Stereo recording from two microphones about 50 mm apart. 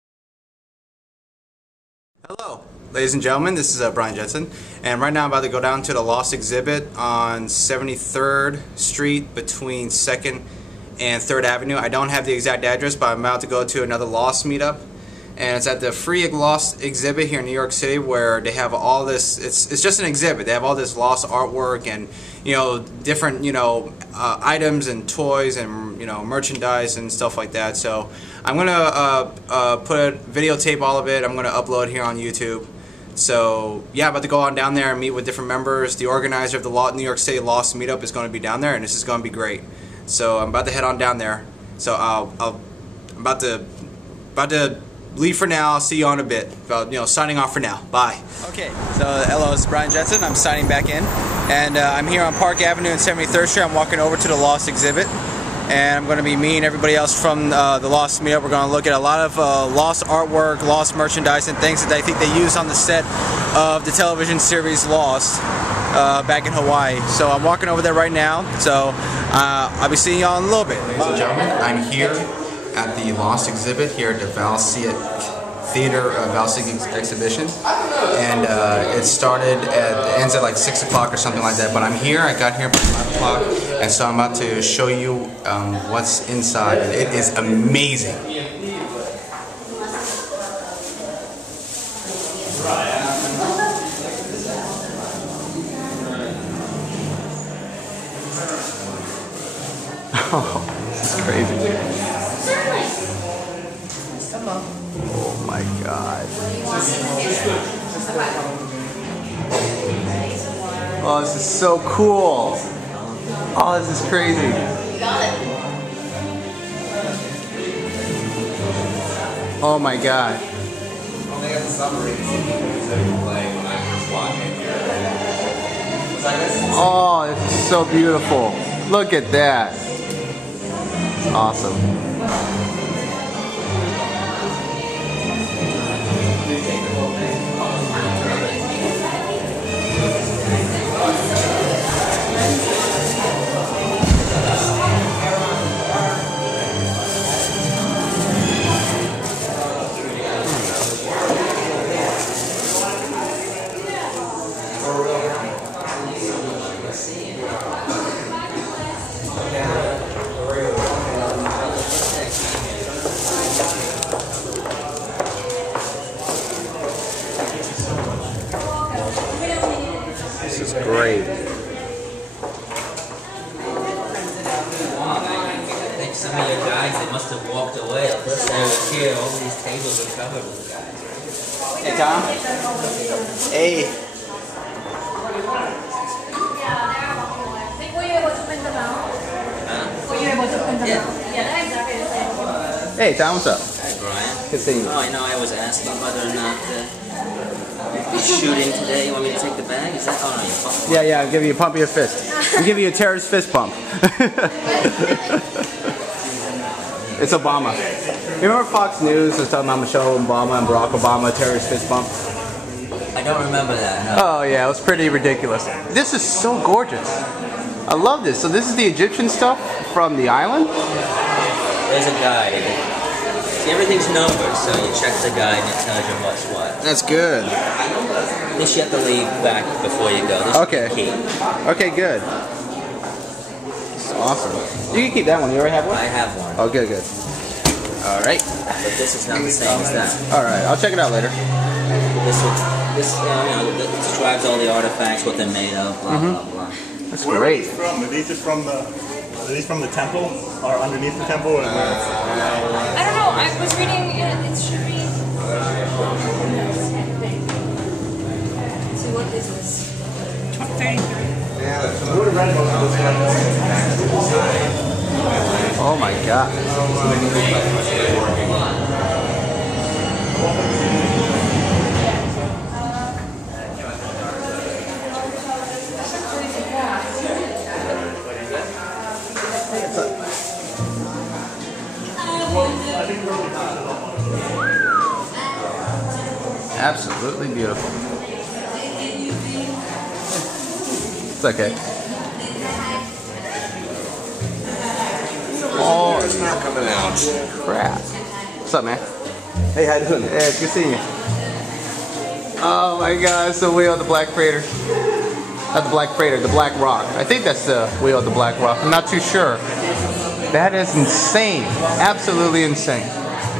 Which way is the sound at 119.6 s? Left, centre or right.
Left.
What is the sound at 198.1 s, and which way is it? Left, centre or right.
Speech, left.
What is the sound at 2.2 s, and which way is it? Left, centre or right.
Speech, centre.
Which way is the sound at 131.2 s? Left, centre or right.
Centre.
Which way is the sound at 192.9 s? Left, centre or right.
Left.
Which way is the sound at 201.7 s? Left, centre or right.
Centre.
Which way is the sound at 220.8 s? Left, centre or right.
Centre.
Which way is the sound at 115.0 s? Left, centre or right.
Centre.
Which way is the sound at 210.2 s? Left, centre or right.
Left.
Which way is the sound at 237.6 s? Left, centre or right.
Centre.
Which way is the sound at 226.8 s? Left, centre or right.
Centre.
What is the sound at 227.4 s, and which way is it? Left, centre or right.
Speech, centre.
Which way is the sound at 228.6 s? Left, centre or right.
Left.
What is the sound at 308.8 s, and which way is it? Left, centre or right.
Speech, centre.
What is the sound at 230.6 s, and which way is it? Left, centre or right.
Speech, centre.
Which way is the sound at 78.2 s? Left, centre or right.
Centre.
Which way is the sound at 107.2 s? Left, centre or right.
Centre.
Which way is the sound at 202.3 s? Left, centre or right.
Left.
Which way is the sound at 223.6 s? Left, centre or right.
Centre.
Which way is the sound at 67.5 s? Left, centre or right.
Centre.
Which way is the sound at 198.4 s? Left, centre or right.
Left.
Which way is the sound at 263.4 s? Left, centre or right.
Centre.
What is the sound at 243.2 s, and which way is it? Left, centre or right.
Speech, left.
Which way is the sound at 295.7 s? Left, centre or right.
Centre.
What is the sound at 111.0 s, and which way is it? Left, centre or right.
Speech, centre.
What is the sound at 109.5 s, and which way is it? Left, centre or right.
Music, centre.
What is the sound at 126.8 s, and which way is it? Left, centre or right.
Speech, left.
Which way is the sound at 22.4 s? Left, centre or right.
Centre.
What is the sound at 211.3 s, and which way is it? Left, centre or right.
A man's voice, left.